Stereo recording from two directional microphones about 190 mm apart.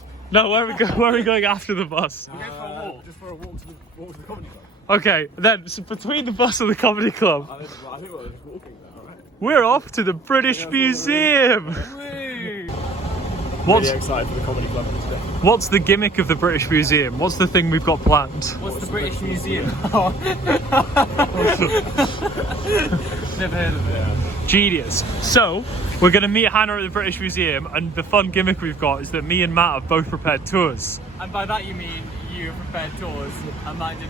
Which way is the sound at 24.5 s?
10° left (ahead or behind).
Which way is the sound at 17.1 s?
20° left (ahead or behind).